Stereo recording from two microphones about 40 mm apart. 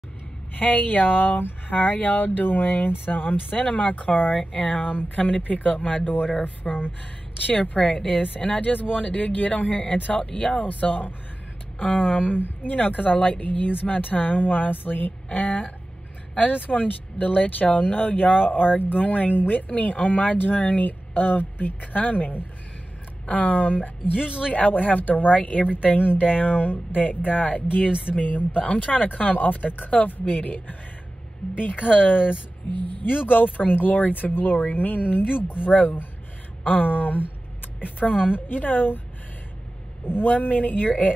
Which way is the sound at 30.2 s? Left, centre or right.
Left.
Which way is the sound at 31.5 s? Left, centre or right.
Left.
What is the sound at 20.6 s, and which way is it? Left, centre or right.
Speech, left.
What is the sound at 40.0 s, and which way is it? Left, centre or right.
Speech, left.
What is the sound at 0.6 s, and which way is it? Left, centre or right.
Speech, left.